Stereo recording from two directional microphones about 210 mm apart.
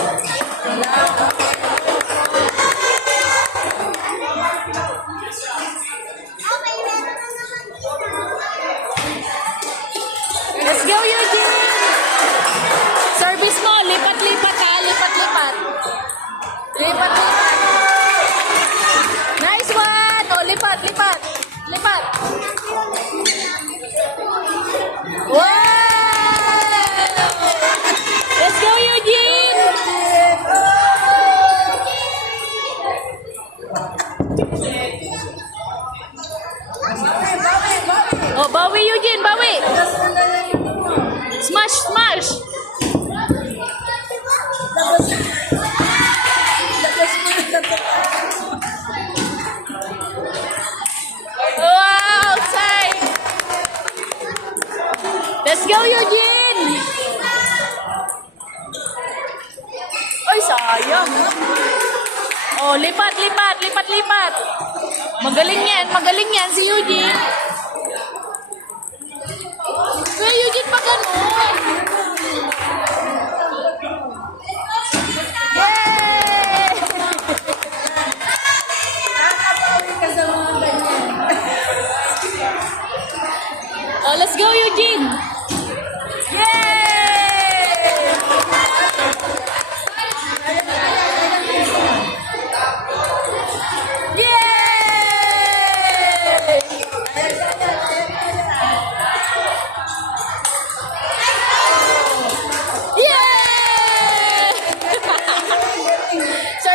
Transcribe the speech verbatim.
Let's go, Eugene! Service mo, lipat-lipat ha, lipat-lipat. Lipat-lipat. Nice one! O, lipat, lipat. Lipat. Wow! Let's go, Eugene! Oh, bawi, Eugene, bawi! Smash, smash! Wow, outside! Let's go, Eugene! Ay, sayang! Oh, lipat, lipat, lipat, lipat! Magaling yan, magaling yan si Eugene! Kuya Eugene, pa ganun! Yay! Nakakapawi ka sa mga ganyan. Oh, let's go, Eugene! Yay! Yay!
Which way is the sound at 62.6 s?
10° right (ahead or behind).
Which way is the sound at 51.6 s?
5° right (ahead or behind).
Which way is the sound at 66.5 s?
20° right (ahead or behind).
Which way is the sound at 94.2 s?
15° right (ahead or behind).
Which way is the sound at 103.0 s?
15° right (ahead or behind).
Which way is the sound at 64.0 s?
10° right (ahead or behind).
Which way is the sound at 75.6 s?
15° right (ahead or behind).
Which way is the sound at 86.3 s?
10° right (ahead or behind).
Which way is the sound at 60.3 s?
10° right (ahead or behind).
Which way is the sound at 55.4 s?
5° right (ahead or behind).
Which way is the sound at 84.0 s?
20° right (ahead or behind).